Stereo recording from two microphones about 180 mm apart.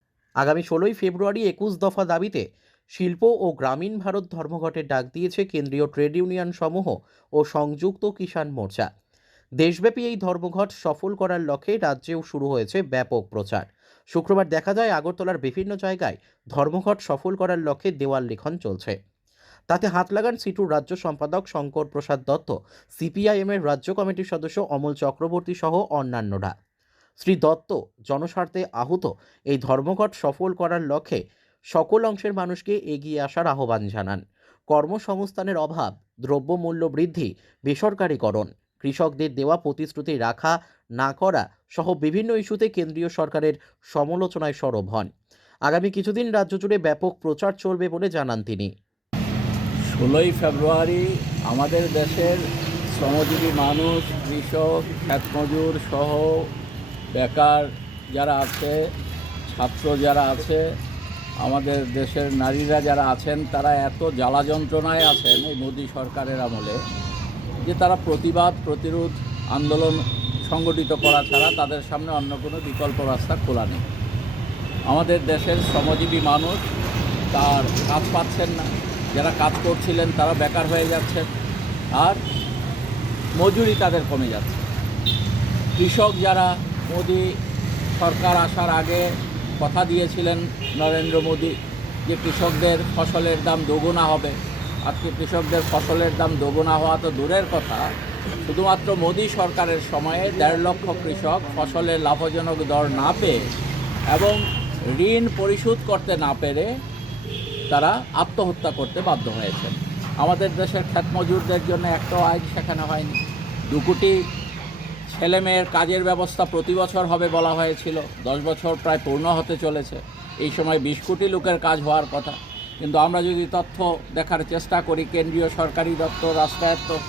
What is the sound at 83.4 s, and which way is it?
A man's voice, 20° left (ahead or behind).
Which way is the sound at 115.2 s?
25° left (ahead or behind).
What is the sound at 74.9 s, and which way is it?
A man's voice, 25° left (ahead or behind).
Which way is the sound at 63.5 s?
25° left (ahead or behind).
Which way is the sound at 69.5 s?
25° left (ahead or behind).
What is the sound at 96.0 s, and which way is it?
Speech, 25° left (ahead or behind).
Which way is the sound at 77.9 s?
25° left (ahead or behind).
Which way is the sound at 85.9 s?
25° left (ahead or behind).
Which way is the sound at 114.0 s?
25° left (ahead or behind).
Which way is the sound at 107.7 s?
25° left (ahead or behind).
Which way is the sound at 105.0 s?
25° left (ahead or behind).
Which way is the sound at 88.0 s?
25° left (ahead or behind).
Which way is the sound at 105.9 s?
30° left (ahead or behind).